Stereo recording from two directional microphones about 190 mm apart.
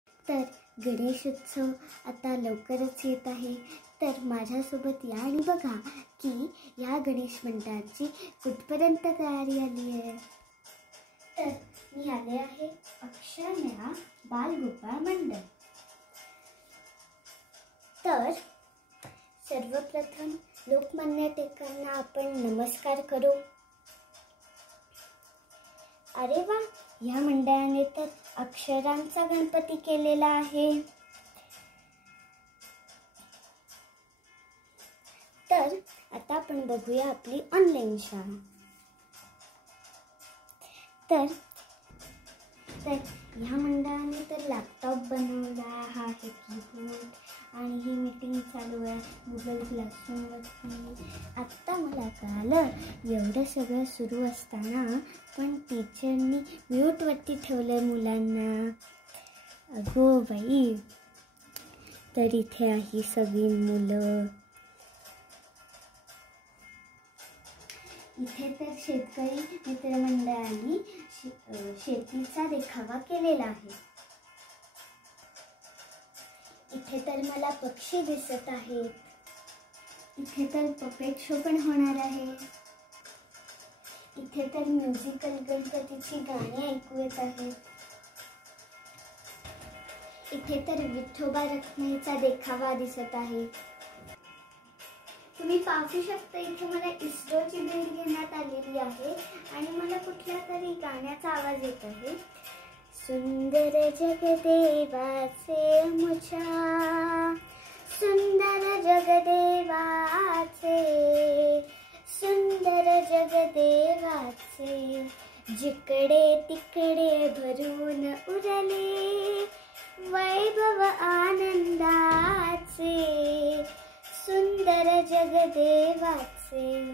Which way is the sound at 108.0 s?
15° right (ahead or behind).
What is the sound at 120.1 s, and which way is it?
Child singing, 10° right (ahead or behind).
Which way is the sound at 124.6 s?
40° right (ahead or behind).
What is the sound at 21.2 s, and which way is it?
Speech, 35° right (ahead or behind).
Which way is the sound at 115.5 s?
25° right (ahead or behind).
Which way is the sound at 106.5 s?
5° right (ahead or behind).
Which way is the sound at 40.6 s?
30° right (ahead or behind).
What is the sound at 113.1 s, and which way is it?
Child singing, 25° right (ahead or behind).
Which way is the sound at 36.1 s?
30° right (ahead or behind).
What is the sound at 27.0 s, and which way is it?
Speech, 35° right (ahead or behind).